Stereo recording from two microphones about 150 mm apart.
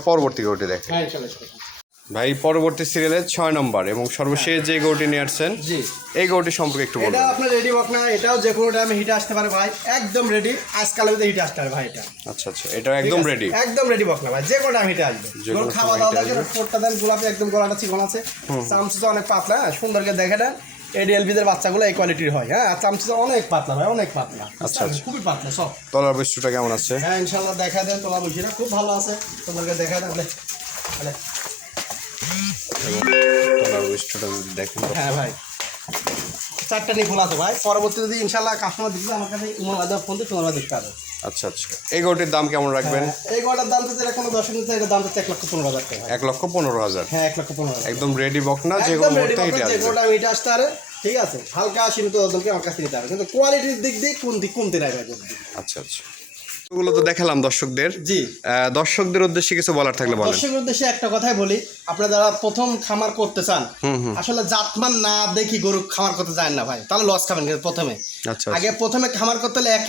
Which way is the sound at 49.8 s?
40° left (ahead or behind).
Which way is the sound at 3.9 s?
10° left (ahead or behind).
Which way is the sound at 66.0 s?
10° right (ahead or behind).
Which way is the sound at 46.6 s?
Centre (ahead or behind).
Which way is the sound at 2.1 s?
Centre (ahead or behind).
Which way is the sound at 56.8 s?
5° right (ahead or behind).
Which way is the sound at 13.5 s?
90° right.